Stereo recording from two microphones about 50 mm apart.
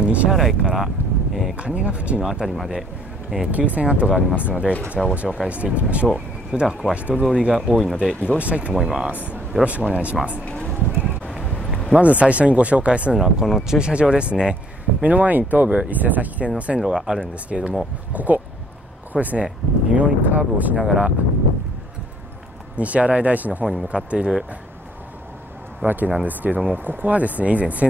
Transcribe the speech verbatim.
西新井から、えー、蟹ヶ淵の辺りまで、えー、急線跡がありますので、こちらをご紹介していきましょう。それではここは人通りが多いので移動したいと思います。よろしくお願いします。まず最初にご紹介するのはこの駐車場ですね。目の前に東武伊勢崎線の線路があるんですけれども、ここここですね、微妙にカーブをしながら西新井大師の方に向かっているわけなんですけれども、ここはですね、以前線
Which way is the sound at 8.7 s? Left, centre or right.
Centre.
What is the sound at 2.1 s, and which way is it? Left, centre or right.
Speech, centre.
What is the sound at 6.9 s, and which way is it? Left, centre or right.
Speech, right.